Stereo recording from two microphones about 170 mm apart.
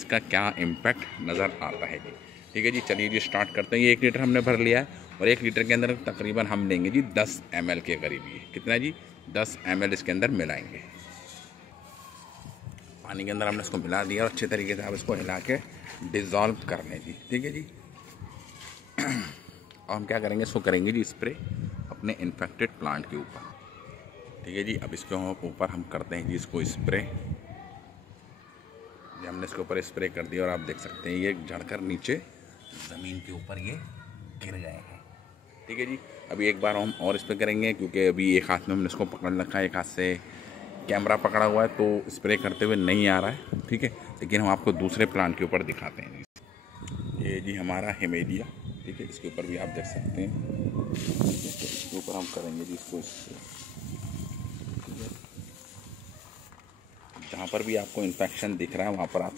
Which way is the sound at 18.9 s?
5° left (ahead or behind).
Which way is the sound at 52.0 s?
10° right (ahead or behind).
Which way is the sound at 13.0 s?
10° left (ahead or behind).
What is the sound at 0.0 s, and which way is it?
Speech, 5° right (ahead or behind).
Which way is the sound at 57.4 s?
10° right (ahead or behind).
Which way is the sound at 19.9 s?
15° left (ahead or behind).